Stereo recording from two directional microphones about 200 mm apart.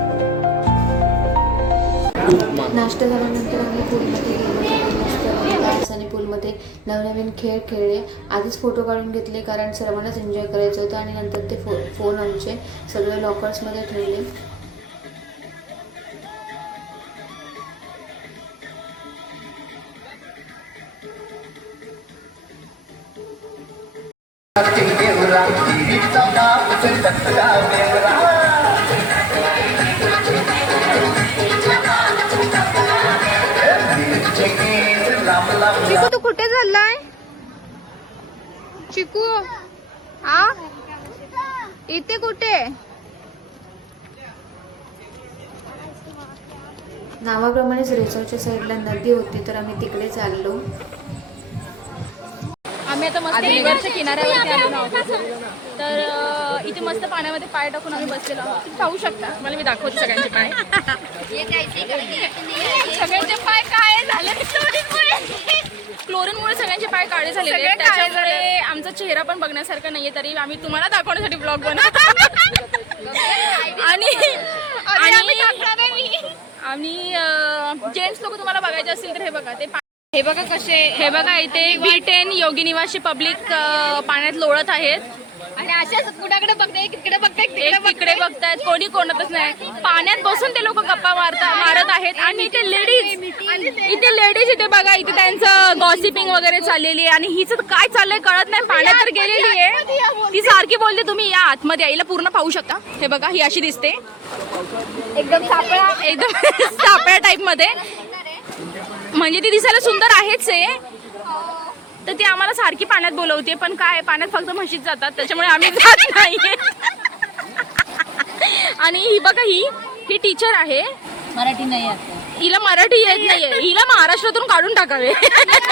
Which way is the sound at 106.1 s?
5° right (ahead or behind).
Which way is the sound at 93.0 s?
60° left (ahead or behind).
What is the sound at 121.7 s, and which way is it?
A woman's voice, 25° left (ahead or behind).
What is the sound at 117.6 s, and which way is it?
Quack, 10° left (ahead or behind).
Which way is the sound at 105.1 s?
10° left (ahead or behind).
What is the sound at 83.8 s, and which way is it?
A woman's voice, centre (ahead or behind).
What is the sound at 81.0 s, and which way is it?
Speech, 5° right (ahead or behind).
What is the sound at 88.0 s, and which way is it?
Speech, centre (ahead or behind).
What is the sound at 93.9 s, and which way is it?
A woman's voice, 15° left (ahead or behind).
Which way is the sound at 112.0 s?
5° left (ahead or behind).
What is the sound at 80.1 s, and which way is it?
A woman's voice, 35° left (ahead or behind).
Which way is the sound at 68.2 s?
5° right (ahead or behind).